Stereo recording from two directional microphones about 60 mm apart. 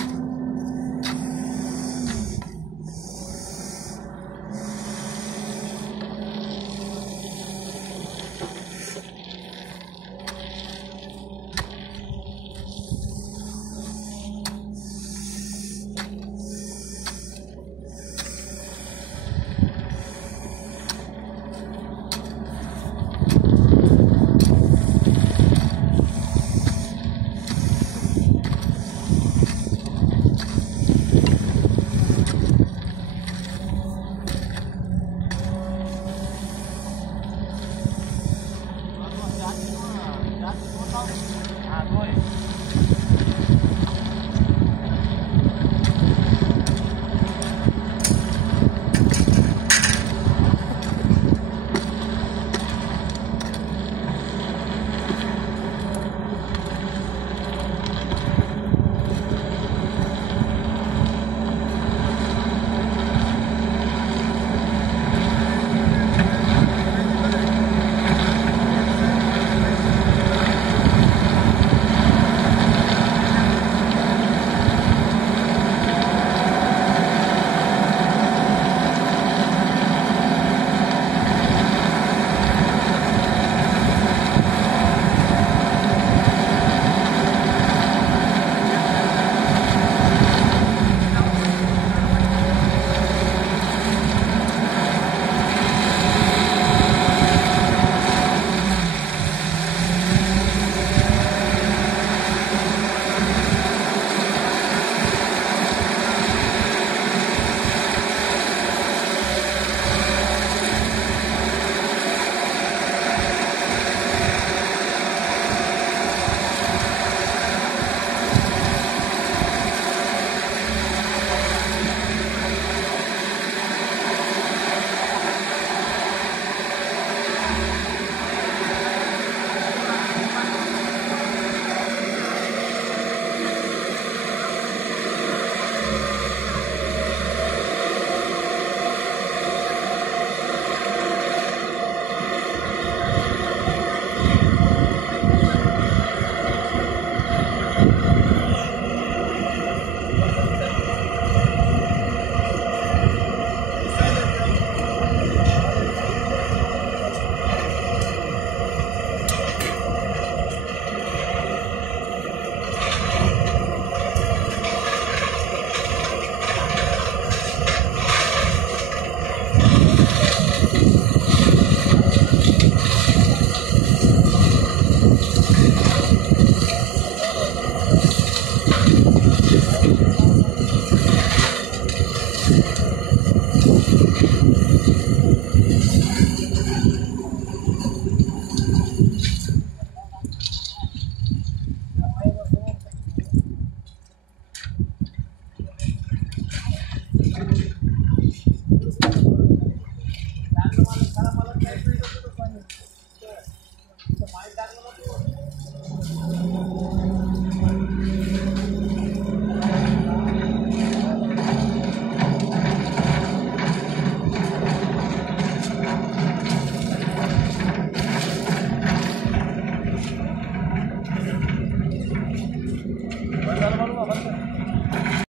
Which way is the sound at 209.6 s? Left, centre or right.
Centre.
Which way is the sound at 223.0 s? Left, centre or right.
Centre.